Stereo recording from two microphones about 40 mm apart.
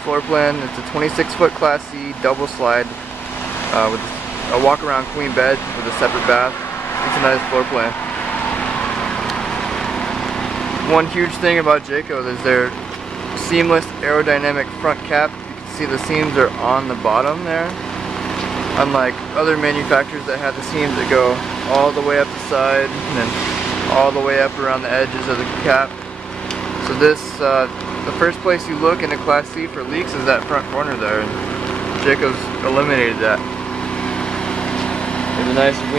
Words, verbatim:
Floor plan, it's a twenty-six foot Class C double slide uh, with a walk around queen bed with a separate bath. It's a nice floor plan. One huge thing about Jayco is their seamless aerodynamic front cap. You can see the seams are on the bottom there. Unlike other manufacturers that have the seams that go all the way up the side and then all the way up around the edges of the cap. So this, uh, the first place you look in a Class C for leaks is that front corner there, and Jayco's eliminated that. There's a nice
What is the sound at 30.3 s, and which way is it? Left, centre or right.
Speech, centre.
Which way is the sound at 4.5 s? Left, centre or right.
Left.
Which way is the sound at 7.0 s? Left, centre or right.
Left.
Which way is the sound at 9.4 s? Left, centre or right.
Left.